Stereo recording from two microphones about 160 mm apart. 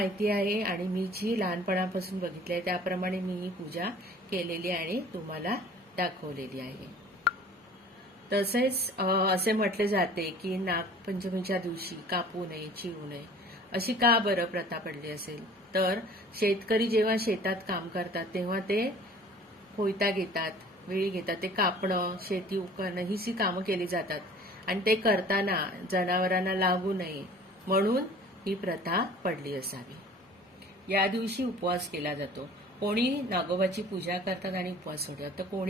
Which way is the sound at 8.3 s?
80° right.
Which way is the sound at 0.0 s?
75° right (ahead or behind).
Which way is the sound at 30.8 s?
90° right.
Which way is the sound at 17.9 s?
70° right (ahead or behind).